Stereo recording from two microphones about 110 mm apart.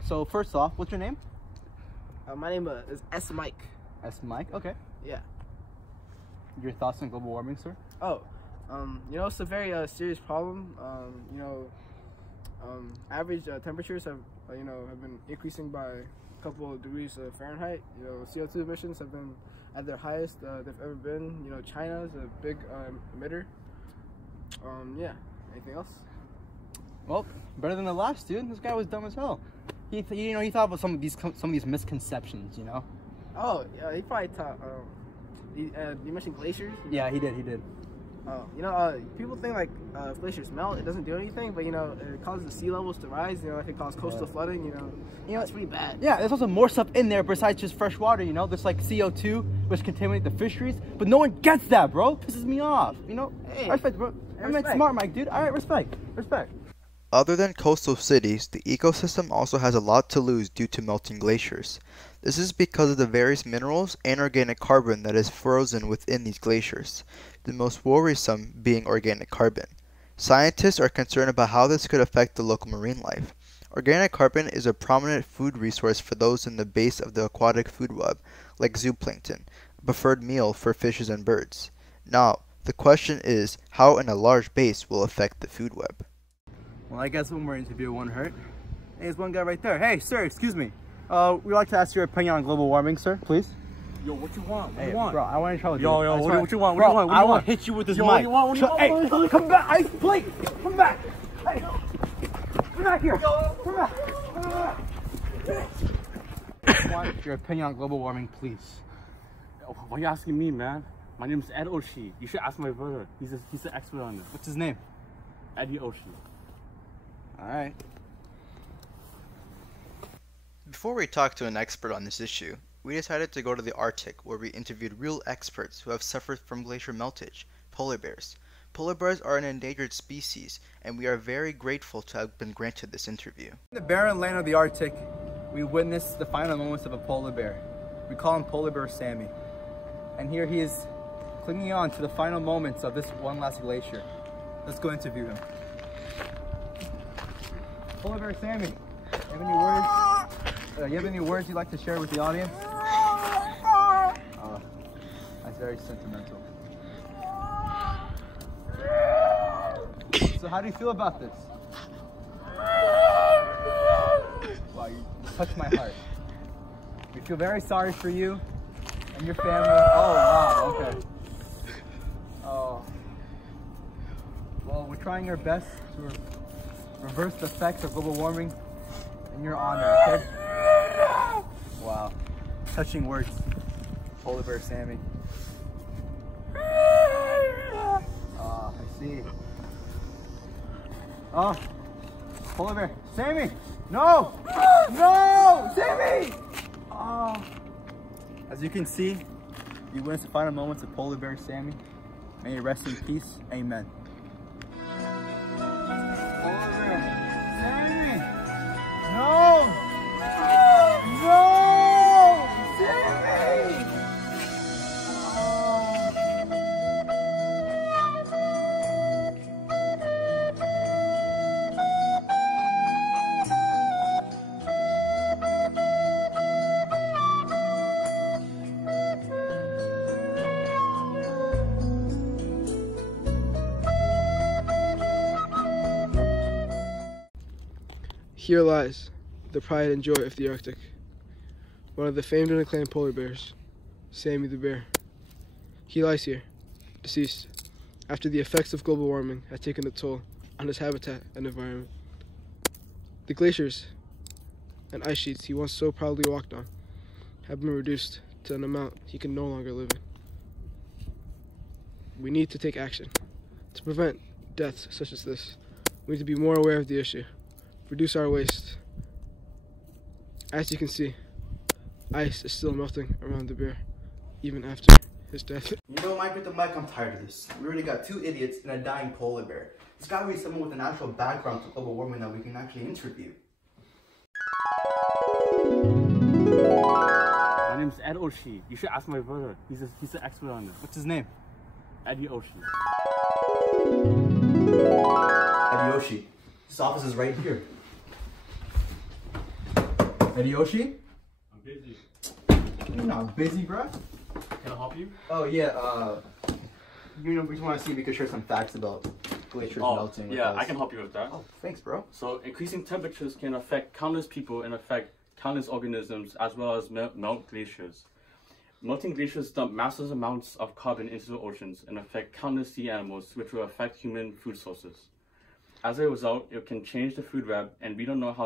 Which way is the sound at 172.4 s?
15° right (ahead or behind).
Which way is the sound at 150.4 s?
Centre (ahead or behind).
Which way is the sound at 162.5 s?
35° left (ahead or behind).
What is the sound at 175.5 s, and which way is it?
Speech, centre (ahead or behind).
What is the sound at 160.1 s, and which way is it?
Speech, centre (ahead or behind).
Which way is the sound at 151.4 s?
10° left (ahead or behind).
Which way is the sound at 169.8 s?
25° left (ahead or behind).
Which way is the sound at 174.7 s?
5° right (ahead or behind).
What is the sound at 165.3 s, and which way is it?
A man's voice, centre (ahead or behind).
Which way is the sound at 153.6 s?
25° left (ahead or behind).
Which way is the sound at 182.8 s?
5° right (ahead or behind).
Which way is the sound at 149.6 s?
30° left (ahead or behind).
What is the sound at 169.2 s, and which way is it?
A man's voice, centre (ahead or behind).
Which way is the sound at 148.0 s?
5° left (ahead or behind).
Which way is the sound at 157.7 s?
Centre (ahead or behind).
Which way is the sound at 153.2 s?
5° left (ahead or behind).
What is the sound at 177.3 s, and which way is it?
Speech, 15° left (ahead or behind).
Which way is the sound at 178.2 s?
10° right (ahead or behind).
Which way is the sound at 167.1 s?
5° right (ahead or behind).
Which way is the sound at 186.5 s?
15° left (ahead or behind).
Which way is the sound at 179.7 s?
20° left (ahead or behind).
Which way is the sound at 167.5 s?
20° right (ahead or behind).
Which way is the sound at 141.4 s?
10° left (ahead or behind).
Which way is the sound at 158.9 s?
30° left (ahead or behind).